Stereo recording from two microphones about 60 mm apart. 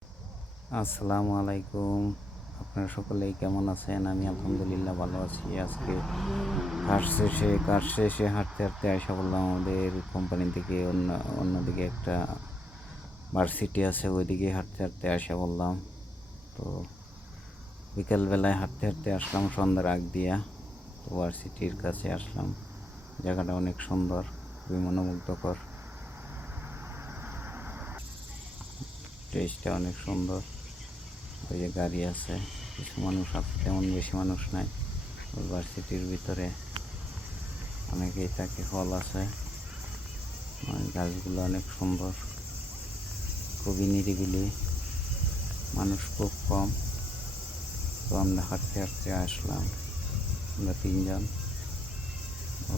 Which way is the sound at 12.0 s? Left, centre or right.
Left.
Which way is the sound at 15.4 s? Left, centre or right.
Left.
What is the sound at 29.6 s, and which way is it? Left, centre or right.
Speech, centre.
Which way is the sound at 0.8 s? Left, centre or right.
Left.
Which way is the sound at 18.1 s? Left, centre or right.
Left.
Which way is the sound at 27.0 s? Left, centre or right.
Right.